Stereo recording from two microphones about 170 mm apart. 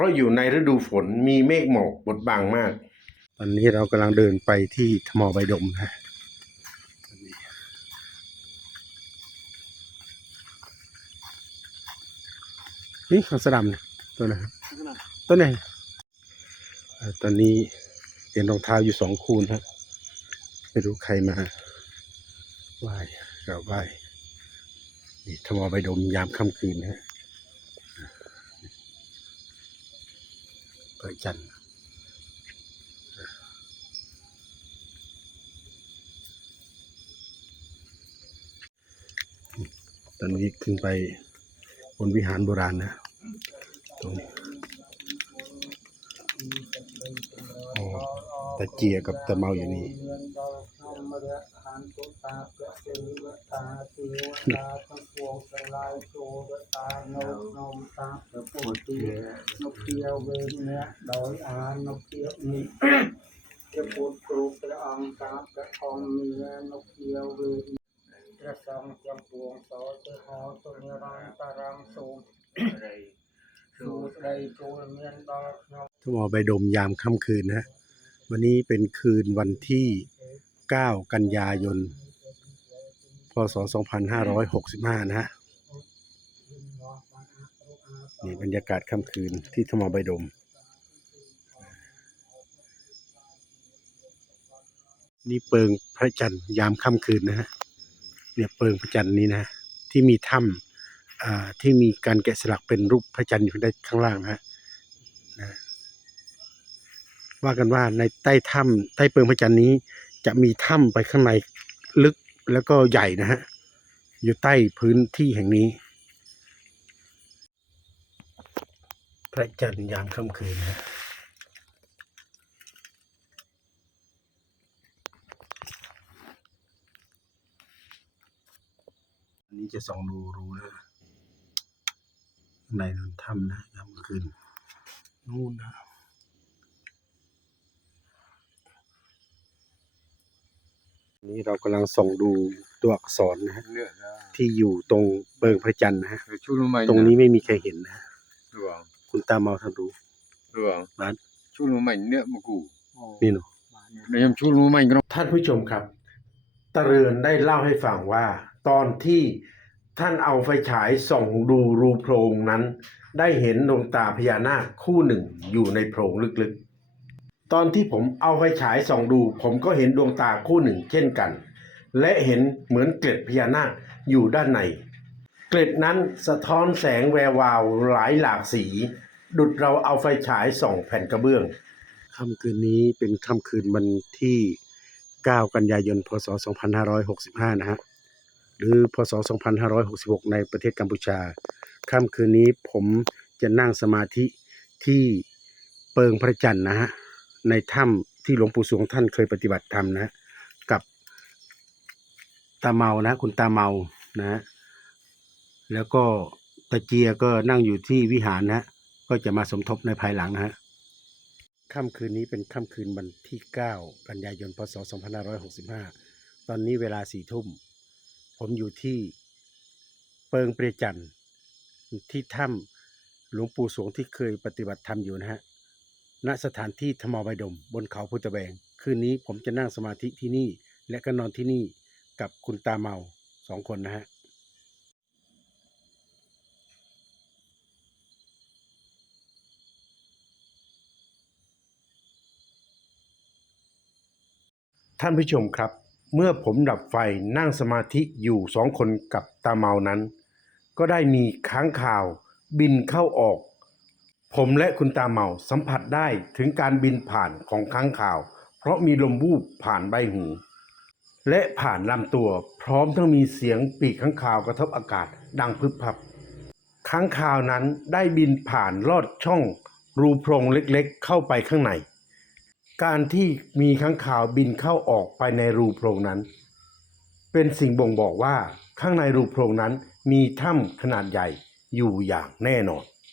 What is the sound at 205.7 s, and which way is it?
Speech, 20° right (ahead or behind).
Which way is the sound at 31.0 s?
Centre (ahead or behind).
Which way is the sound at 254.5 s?
10° left (ahead or behind).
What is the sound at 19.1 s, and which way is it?
Speech, 40° right (ahead or behind).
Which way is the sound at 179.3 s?
15° left (ahead or behind).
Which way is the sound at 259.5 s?
20° left (ahead or behind).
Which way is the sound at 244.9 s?
10° left (ahead or behind).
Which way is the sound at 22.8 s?
15° right (ahead or behind).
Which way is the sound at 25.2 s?
10° right (ahead or behind).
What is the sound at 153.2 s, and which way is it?
Speech, 15° right (ahead or behind).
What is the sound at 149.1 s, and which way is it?
Speech, 20° right (ahead or behind).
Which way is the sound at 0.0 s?
Centre (ahead or behind).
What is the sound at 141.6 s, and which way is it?
Speech, 10° right (ahead or behind).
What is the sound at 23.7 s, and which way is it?
Speech, 20° right (ahead or behind).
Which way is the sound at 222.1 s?
Centre (ahead or behind).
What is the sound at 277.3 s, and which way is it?
Speech, 20° left (ahead or behind).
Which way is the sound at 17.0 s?
5° right (ahead or behind).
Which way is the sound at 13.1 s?
20° right (ahead or behind).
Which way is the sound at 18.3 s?
15° right (ahead or behind).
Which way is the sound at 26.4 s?
10° left (ahead or behind).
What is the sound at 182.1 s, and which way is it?
Speech, 5° right (ahead or behind).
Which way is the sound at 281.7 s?
15° left (ahead or behind).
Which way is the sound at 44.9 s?
15° right (ahead or behind).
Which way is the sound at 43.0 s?
Centre (ahead or behind).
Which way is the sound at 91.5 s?
10° right (ahead or behind).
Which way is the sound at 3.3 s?
10° right (ahead or behind).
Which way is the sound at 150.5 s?
55° left (ahead or behind).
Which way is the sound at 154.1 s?
60° left (ahead or behind).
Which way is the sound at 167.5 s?
20° left (ahead or behind).